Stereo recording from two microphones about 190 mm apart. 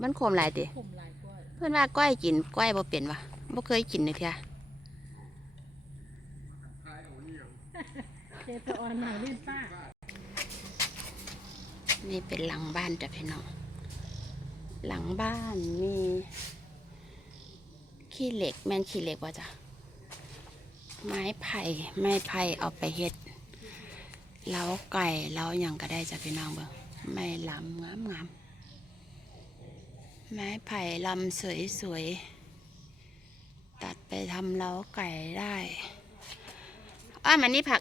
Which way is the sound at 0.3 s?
10° right (ahead or behind).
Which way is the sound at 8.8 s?
70° right (ahead or behind).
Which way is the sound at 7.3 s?
80° right.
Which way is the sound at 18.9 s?
Centre (ahead or behind).